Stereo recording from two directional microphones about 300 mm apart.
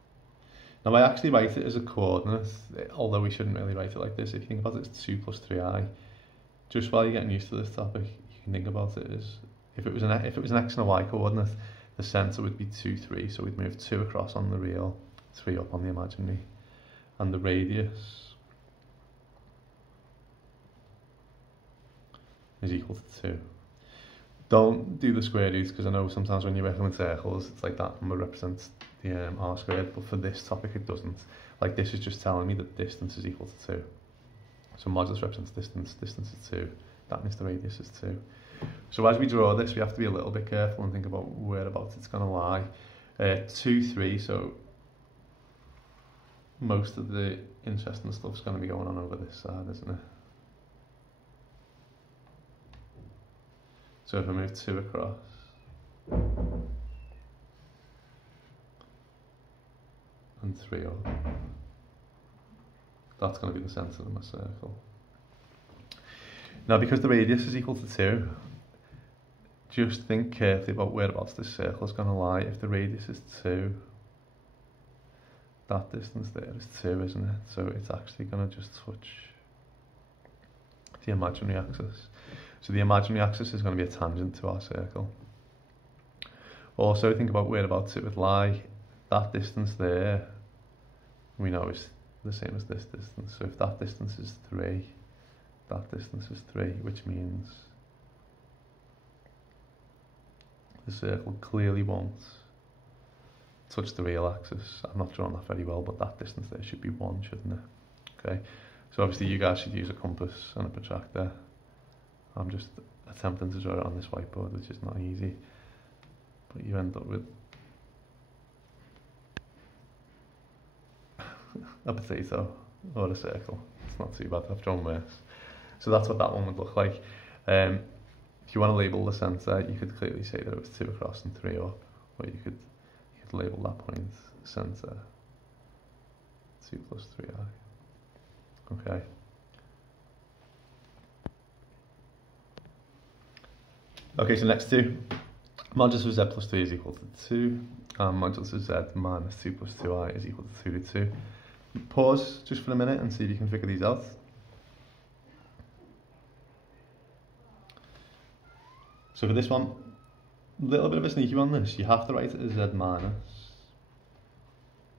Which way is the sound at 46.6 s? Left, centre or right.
Centre.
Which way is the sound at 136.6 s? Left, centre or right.
Centre.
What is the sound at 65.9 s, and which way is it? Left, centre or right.
Speech, centre.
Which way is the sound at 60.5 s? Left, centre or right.
Centre.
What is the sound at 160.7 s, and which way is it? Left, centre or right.
Speech, right.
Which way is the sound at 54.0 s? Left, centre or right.
Centre.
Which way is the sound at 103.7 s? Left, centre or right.
Centre.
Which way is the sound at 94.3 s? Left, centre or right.
Centre.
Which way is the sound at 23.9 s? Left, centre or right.
Centre.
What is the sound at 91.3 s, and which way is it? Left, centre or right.
Speech, centre.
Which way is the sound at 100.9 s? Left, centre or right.
Centre.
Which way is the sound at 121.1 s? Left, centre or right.
Centre.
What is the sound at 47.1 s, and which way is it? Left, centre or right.
Speech, centre.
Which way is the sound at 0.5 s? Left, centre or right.
Centre.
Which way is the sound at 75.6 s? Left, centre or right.
Centre.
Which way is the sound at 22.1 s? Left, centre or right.
Centre.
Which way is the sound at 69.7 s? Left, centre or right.
Centre.